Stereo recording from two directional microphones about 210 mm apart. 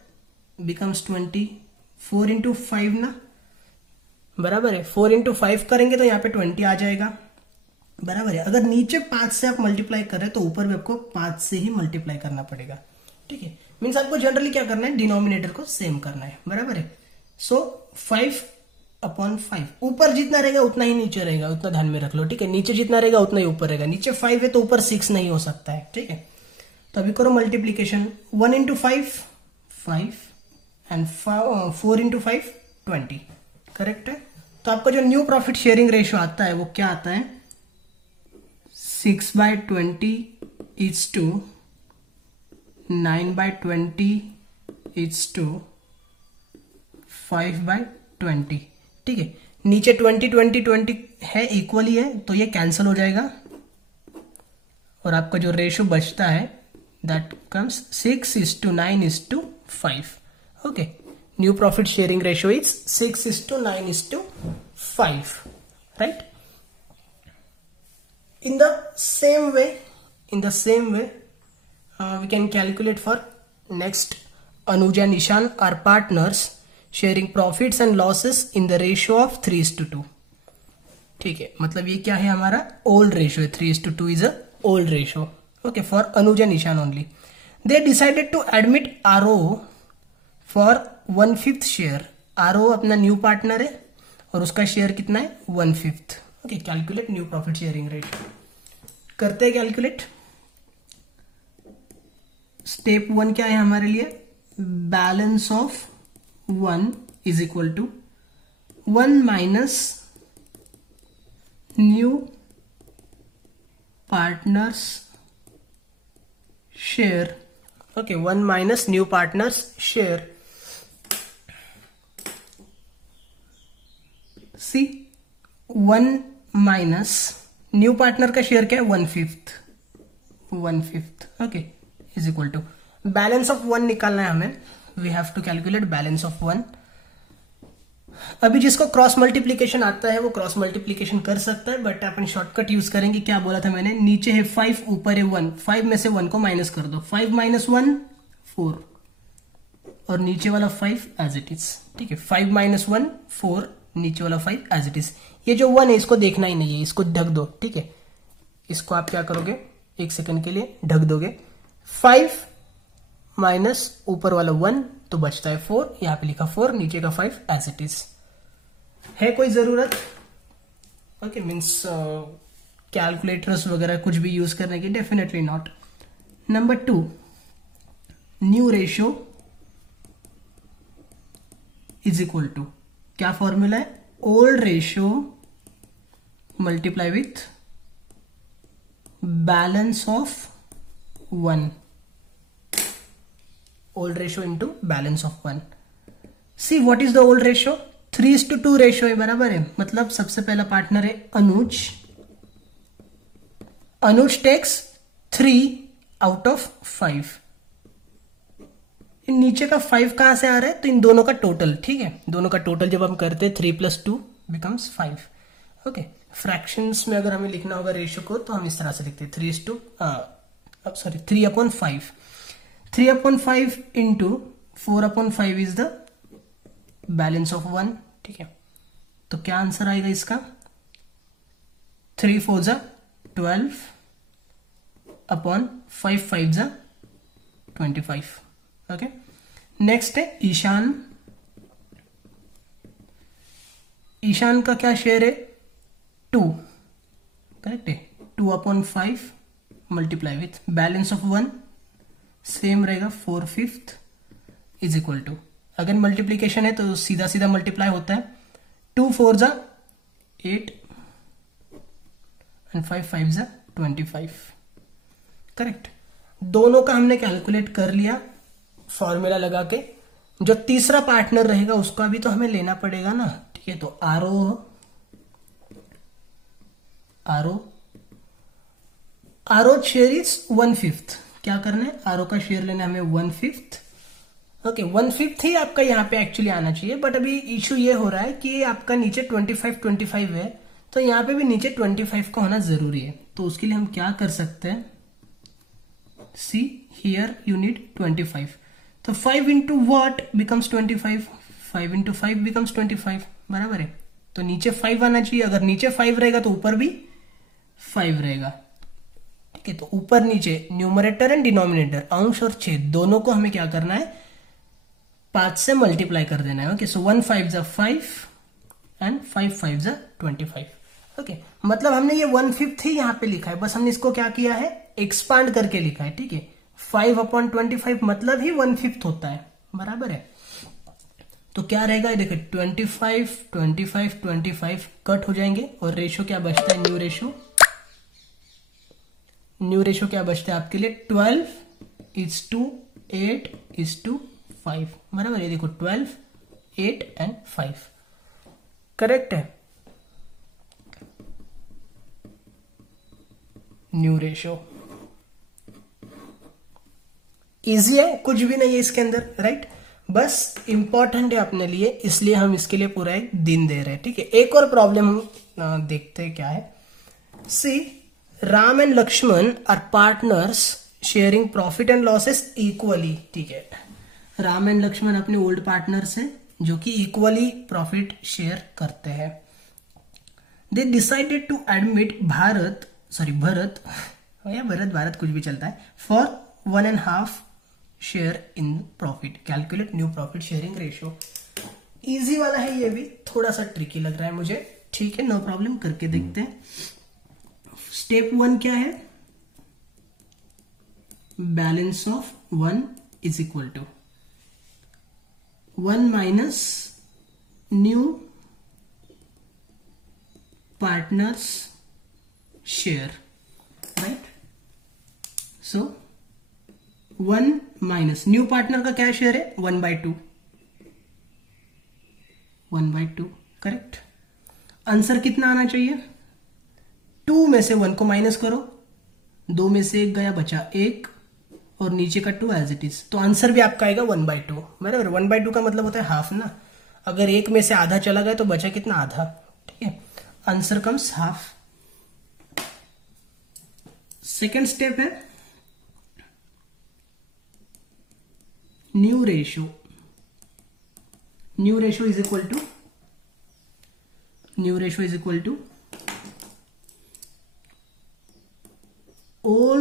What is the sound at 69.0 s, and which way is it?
Speech, 20° right (ahead or behind).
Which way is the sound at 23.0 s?
25° right (ahead or behind).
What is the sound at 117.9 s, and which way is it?
Speech, 30° right (ahead or behind).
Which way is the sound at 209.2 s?
45° right (ahead or behind).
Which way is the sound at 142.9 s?
40° right (ahead or behind).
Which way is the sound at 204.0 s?
45° right (ahead or behind).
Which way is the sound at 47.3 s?
50° right (ahead or behind).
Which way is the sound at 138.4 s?
40° right (ahead or behind).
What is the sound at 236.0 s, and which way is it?
Speech, 40° right (ahead or behind).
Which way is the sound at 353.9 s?
35° right (ahead or behind).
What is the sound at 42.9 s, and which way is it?
Speech, 55° right (ahead or behind).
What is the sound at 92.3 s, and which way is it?
Speech, 45° right (ahead or behind).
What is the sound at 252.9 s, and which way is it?
Speech, 35° right (ahead or behind).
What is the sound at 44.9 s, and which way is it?
Speech, 50° right (ahead or behind).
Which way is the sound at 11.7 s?
35° right (ahead or behind).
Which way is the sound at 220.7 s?
45° right (ahead or behind).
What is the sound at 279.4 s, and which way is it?
Speech, 35° right (ahead or behind).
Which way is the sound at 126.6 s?
50° right (ahead or behind).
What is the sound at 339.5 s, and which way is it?
Speech, 30° right (ahead or behind).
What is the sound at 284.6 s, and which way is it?
Speech, 25° right (ahead or behind).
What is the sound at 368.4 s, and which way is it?
Speech, 40° right (ahead or behind).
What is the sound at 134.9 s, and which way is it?
Speech, 50° right (ahead or behind).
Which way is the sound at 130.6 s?
45° right (ahead or behind).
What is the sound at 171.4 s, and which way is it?
A woman's voice, 25° right (ahead or behind).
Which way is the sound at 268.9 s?
25° right (ahead or behind).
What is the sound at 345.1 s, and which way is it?
Speech, 30° right (ahead or behind).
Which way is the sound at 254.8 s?
40° right (ahead or behind).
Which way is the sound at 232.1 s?
35° right (ahead or behind).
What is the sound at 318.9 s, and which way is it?
Speech, 40° right (ahead or behind).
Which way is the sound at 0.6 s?
45° right (ahead or behind).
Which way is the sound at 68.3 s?
25° right (ahead or behind).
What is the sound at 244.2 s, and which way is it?
Speech, 40° right (ahead or behind).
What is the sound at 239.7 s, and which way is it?
Speech, 45° right (ahead or behind).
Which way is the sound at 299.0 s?
35° right (ahead or behind).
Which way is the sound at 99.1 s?
35° right (ahead or behind).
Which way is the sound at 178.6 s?
40° right (ahead or behind).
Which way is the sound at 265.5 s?
40° right (ahead or behind).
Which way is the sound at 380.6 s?
55° right (ahead or behind).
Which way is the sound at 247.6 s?
40° right (ahead or behind).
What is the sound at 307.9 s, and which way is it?
Speech, 40° right (ahead or behind).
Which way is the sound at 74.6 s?
40° right (ahead or behind).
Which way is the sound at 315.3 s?
35° right (ahead or behind).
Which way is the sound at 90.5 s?
40° right (ahead or behind).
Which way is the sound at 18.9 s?
35° right (ahead or behind).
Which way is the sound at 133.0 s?
15° right (ahead or behind).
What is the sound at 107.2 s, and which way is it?
Speech, 50° right (ahead or behind).